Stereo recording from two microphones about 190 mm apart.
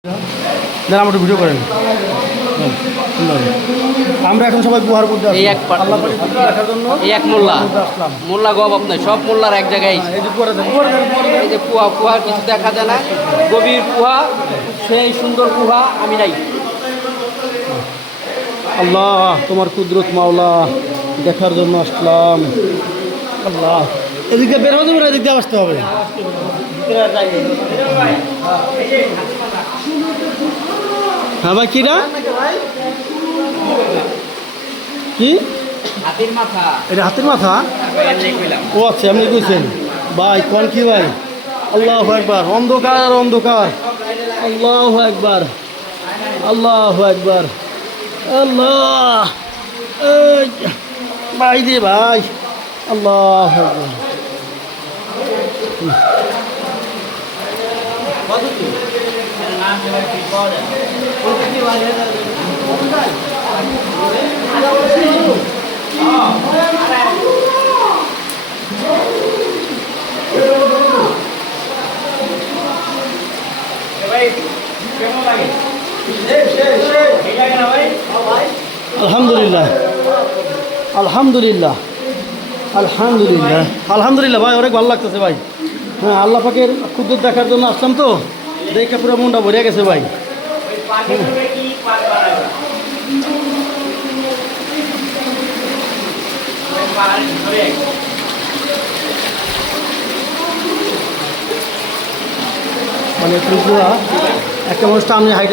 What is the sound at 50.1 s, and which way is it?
Speech, 40° right (ahead or behind).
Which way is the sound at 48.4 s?
35° right (ahead or behind).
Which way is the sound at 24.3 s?
50° right (ahead or behind).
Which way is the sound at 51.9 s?
20° right (ahead or behind).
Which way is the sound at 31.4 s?
35° right (ahead or behind).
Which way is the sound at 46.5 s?
30° right (ahead or behind).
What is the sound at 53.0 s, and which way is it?
Speech, 30° right (ahead or behind).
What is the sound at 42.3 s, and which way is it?
A man's voice, 10° right (ahead or behind).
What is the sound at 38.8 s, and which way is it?
Speech, 35° right (ahead or behind).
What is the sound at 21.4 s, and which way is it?
Speech, 35° right (ahead or behind).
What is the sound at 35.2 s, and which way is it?
Speech, 30° right (ahead or behind).